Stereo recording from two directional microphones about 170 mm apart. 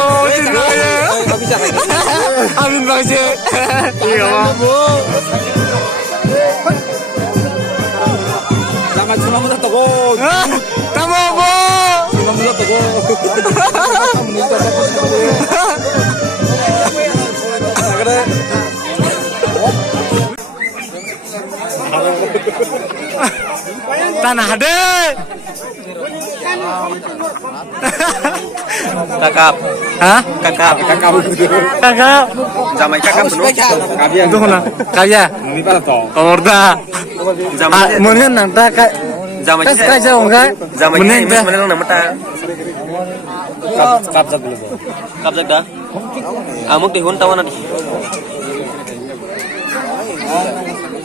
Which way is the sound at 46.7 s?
40° right (ahead or behind).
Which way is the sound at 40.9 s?
10° left (ahead or behind).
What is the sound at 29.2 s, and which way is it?
Speech, 25° right (ahead or behind).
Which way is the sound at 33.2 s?
30° left (ahead or behind).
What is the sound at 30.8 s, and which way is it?
A man's voice, 60° left (ahead or behind).